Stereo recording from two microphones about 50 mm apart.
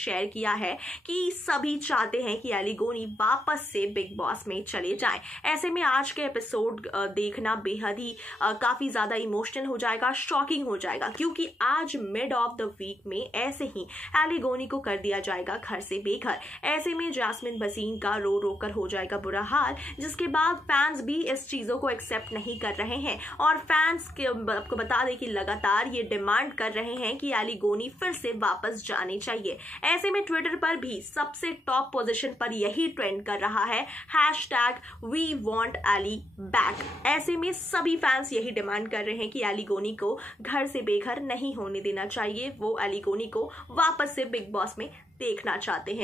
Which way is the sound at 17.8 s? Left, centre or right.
Left.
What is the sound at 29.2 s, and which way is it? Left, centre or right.
A woman's voice, centre.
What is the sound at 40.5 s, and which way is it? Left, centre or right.
A woman's voice, left.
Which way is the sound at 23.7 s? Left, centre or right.
Left.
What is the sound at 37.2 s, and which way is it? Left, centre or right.
A woman's voice, left.